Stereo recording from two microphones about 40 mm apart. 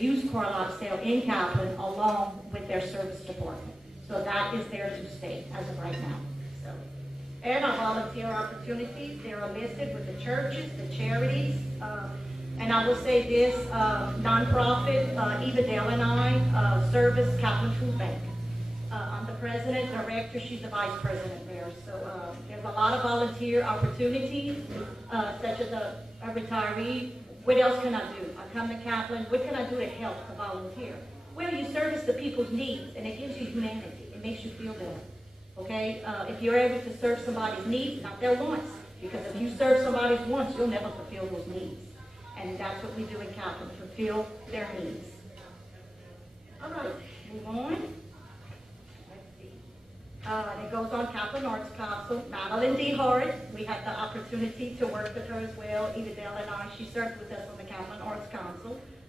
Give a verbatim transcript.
used car lot sale in Kaplan along with their service department. So that is there to stay as of right now. So, and our volunteer opportunities, they're listed with the churches, the charities, uh, and I will say this, uh, nonprofit, uh, Eva Dale and I uh, service Kaplan Food Bank. Uh, I'm the president, director, she's the vice president there. So uh, there's a lot of volunteer opportunities, uh, such as a, a retiree. What else can I do? I come to Kaplan, what can I do to help a volunteer? Well, you service the people's needs, and it gives you humanity. It makes you feel better, okay? Uh, if you're able to serve somebody's needs, not their wants, because if you serve somebody's wants, you'll never fulfill those needs. And that's what we do in Kaplan, fulfill their needs. All right, move on. Let's see. Uh, it goes on Kaplan Arts Council. Madeline D. Hart, we had the opportunity to work with her as well. Eva Dale and I, she served with us on the Kaplan Arts Council.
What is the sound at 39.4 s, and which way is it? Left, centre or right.
A man's voice, centre.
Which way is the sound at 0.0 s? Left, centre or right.
Centre.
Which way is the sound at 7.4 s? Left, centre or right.
Centre.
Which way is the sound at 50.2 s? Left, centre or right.
Centre.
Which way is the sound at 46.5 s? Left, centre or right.
Centre.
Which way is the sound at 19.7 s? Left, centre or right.
Centre.